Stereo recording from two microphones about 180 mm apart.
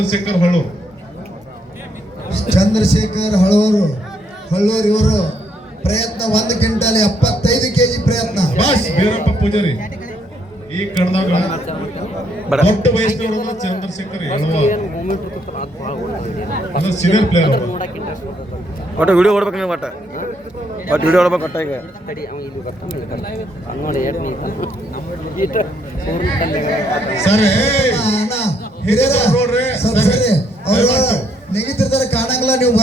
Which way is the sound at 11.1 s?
35° left (ahead or behind).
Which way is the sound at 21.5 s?
10° left (ahead or behind).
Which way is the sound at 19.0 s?
5° right (ahead or behind).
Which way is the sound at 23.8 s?
50° left (ahead or behind).